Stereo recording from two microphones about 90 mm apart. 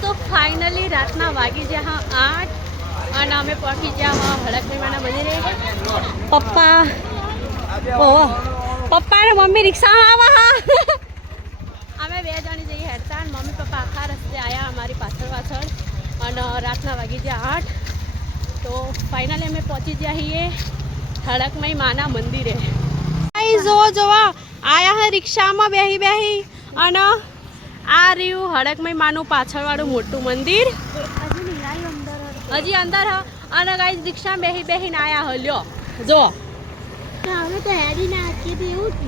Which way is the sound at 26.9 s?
50° left (ahead or behind).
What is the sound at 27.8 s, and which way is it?
Speech, 15° left (ahead or behind).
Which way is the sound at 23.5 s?
15° right (ahead or behind).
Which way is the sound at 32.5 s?
70° right (ahead or behind).